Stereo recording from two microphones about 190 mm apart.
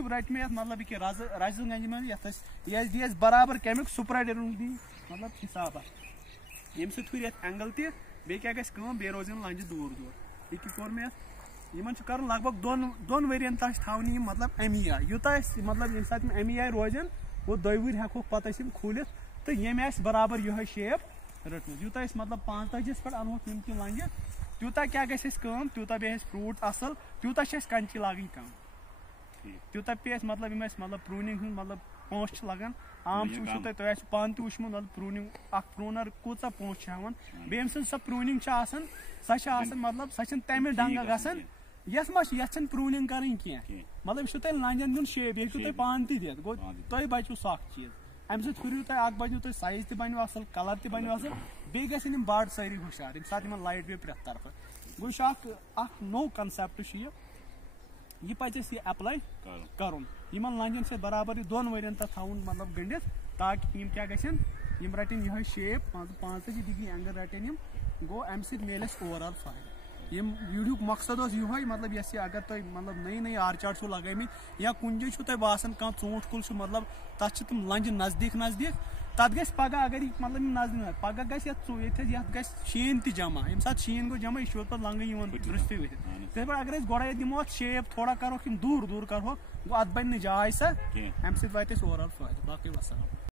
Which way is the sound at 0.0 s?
10° left (ahead or behind).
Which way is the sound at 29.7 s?
10° left (ahead or behind).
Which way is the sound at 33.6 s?
10° left (ahead or behind).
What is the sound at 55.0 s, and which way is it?
Speech, 35° left (ahead or behind).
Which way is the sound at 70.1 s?
25° left (ahead or behind).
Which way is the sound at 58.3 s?
25° left (ahead or behind).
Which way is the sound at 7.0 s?
5° right (ahead or behind).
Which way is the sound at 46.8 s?
25° left (ahead or behind).